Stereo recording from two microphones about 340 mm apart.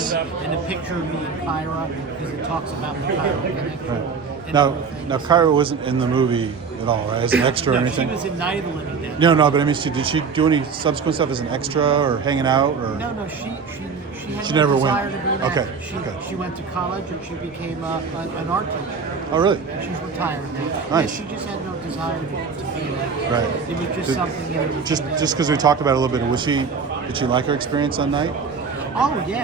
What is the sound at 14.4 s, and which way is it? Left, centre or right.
A man's voice, centre.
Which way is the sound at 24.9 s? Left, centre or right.
Centre.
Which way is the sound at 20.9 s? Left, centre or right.
Centre.